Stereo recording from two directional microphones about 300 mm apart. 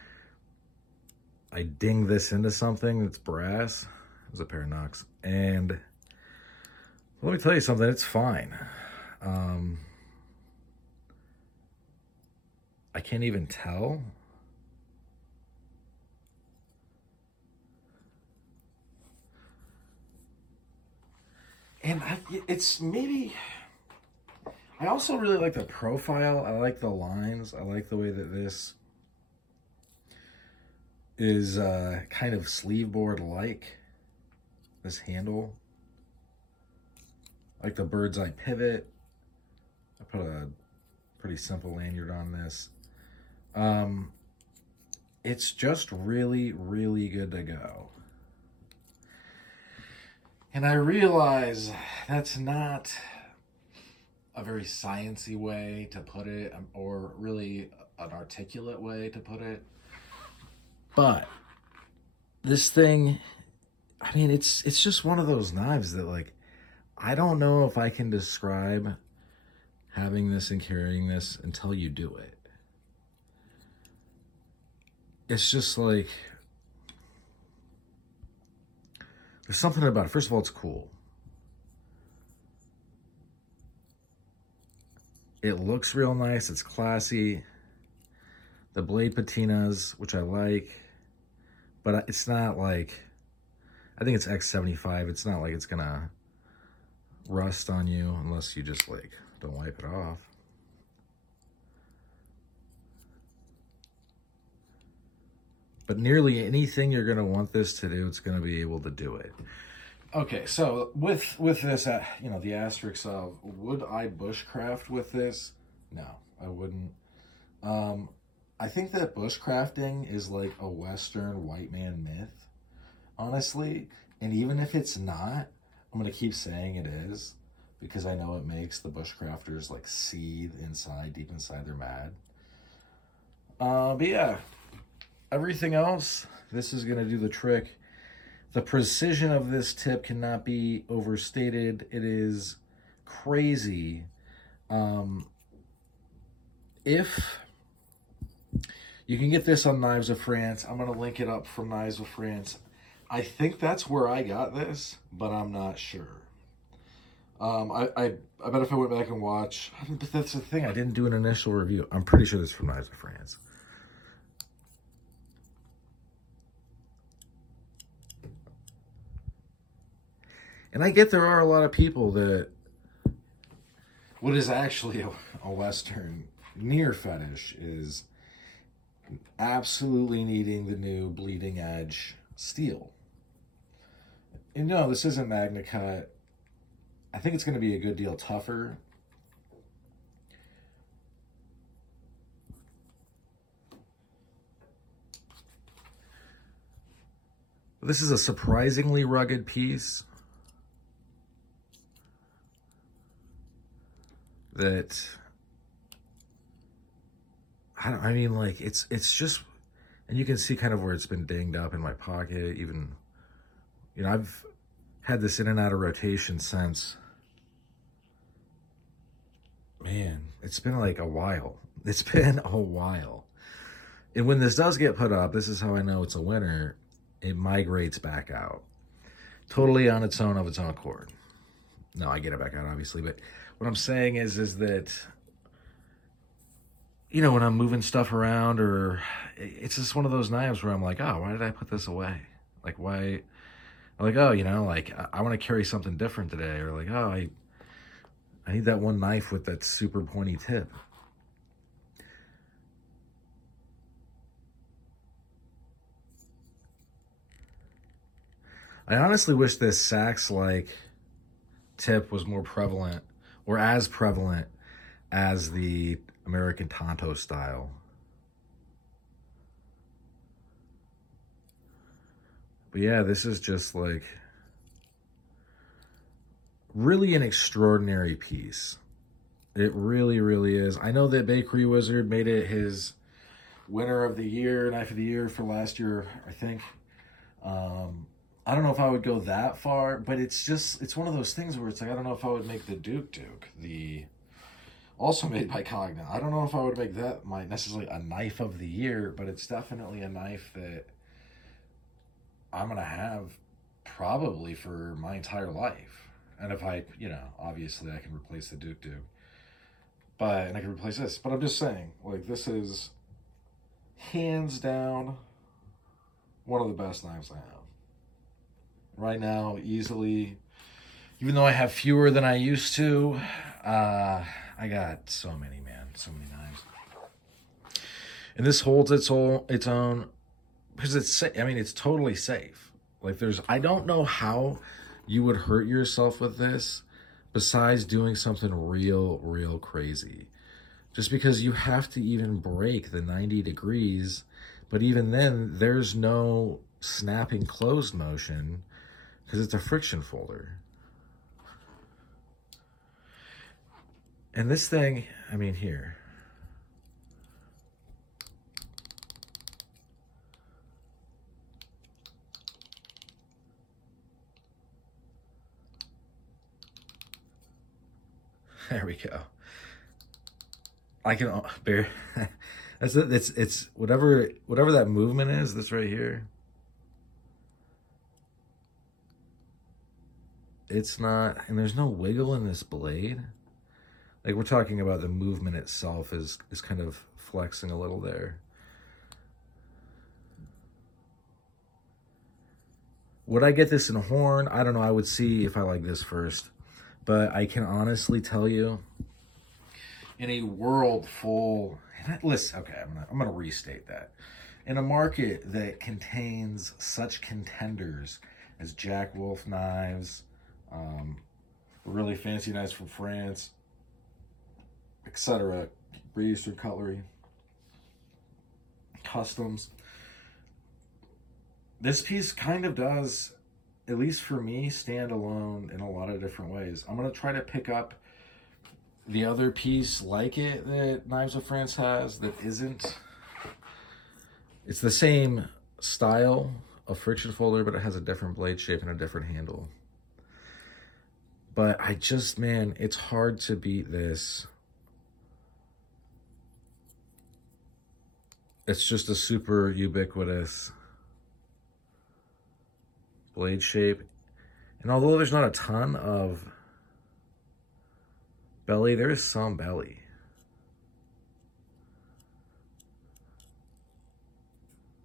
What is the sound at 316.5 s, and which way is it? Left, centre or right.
Speech, centre.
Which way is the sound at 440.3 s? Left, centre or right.
Centre.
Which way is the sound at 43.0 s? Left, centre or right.
Centre.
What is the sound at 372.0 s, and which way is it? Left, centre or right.
Speech, centre.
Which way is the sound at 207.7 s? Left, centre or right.
Centre.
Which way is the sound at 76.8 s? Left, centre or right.
Centre.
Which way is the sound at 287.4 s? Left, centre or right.
Centre.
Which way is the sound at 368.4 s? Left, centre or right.
Centre.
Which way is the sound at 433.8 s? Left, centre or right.
Centre.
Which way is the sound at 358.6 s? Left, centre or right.
Centre.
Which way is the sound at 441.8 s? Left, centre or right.
Centre.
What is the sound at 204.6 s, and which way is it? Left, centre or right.
Speech, centre.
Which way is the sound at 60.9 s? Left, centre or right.
Centre.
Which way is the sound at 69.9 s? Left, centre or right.
Centre.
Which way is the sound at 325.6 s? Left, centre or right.
Centre.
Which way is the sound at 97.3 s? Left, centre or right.
Centre.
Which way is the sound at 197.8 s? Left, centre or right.
Centre.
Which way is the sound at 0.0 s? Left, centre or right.
Centre.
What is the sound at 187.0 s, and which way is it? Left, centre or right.
Speech, centre.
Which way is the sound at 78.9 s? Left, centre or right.
Centre.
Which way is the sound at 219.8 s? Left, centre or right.
Centre.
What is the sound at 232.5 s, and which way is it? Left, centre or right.
Speech, centre.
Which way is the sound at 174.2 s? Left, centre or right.
Centre.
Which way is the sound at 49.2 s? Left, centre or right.
Centre.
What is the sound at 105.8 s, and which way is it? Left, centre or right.
Speech, centre.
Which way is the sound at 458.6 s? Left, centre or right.
Centre.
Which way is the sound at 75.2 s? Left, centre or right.
Centre.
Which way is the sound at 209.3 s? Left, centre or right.
Centre.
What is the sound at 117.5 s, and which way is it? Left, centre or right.
Speech, centre.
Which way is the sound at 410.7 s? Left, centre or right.
Centre.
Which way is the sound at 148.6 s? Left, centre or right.
Centre.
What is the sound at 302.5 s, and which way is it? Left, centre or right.
Speech, centre.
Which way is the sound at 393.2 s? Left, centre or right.
Centre.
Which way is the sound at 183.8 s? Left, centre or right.
Centre.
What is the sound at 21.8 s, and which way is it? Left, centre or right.
Speech, centre.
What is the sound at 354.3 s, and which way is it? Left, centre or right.
Speech, centre.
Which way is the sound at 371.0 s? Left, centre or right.
Centre.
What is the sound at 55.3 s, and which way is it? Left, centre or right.
Speech, centre.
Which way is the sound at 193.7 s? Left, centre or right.
Centre.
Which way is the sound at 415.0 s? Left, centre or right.
Centre.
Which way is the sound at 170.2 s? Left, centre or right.
Centre.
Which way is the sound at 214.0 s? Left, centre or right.
Centre.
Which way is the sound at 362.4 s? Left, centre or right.
Centre.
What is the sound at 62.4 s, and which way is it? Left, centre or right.
Speech, centre.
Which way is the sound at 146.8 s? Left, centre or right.
Centre.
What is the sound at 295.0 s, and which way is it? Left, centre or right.
Speech, centre.